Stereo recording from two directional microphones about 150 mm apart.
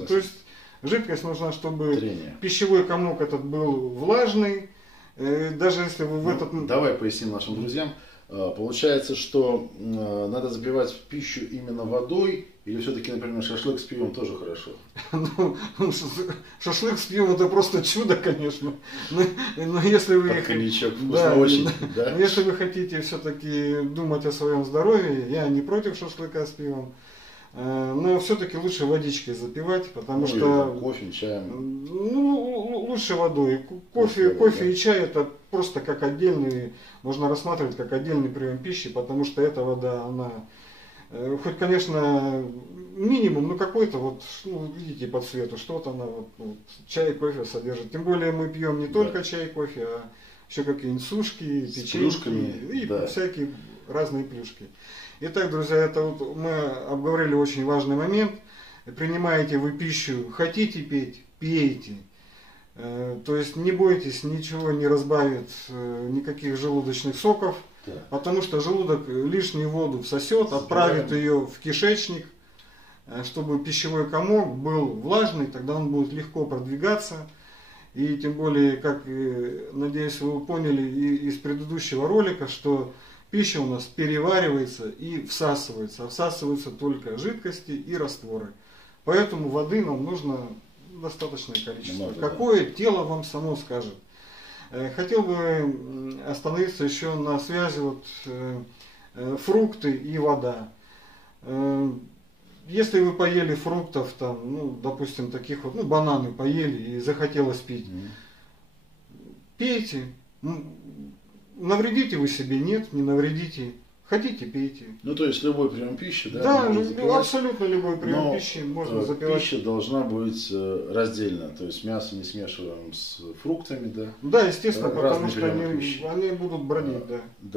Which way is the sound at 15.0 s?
25° right (ahead or behind).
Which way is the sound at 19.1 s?
20° right (ahead or behind).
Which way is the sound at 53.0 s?
20° right (ahead or behind).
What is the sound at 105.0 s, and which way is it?
Speech, 25° right (ahead or behind).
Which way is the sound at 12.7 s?
15° left (ahead or behind).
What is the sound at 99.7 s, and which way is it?
Speech, 20° right (ahead or behind).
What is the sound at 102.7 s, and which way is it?
Speech, 20° right (ahead or behind).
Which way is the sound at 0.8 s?
20° right (ahead or behind).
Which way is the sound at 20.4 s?
25° left (ahead or behind).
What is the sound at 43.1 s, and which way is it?
Speech, 20° right (ahead or behind).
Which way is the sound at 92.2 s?
25° right (ahead or behind).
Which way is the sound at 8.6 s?
25° left (ahead or behind).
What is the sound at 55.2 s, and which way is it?
Speech, 25° right (ahead or behind).